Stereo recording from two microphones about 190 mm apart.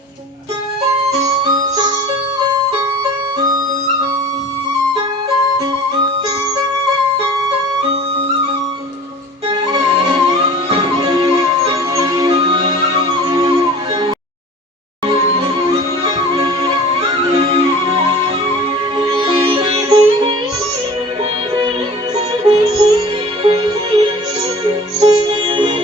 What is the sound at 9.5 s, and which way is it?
Music, 25° right (ahead or behind).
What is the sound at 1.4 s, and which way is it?
Music, 25° right (ahead or behind).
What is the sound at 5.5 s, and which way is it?
Music, 20° right (ahead or behind).